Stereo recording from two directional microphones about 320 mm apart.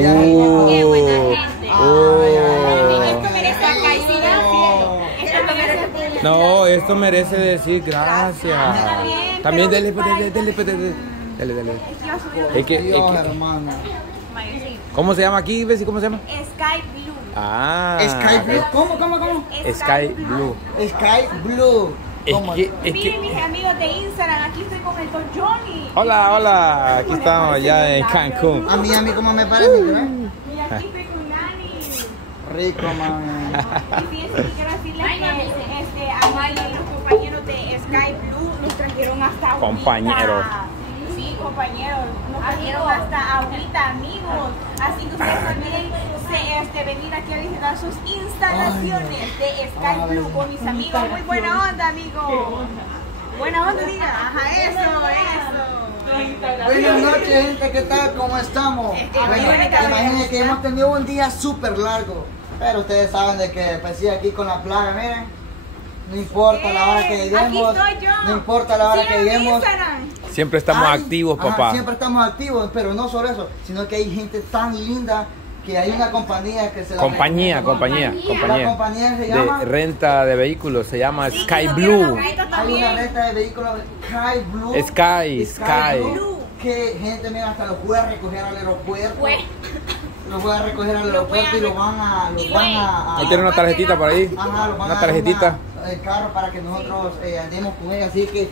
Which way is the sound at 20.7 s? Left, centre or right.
Left.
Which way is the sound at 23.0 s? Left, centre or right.
Centre.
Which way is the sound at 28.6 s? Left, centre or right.
Left.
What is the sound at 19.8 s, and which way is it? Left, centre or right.
Speech, centre.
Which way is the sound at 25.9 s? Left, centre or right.
Centre.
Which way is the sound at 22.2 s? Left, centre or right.
Centre.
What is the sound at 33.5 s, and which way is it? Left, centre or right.
Speech, centre.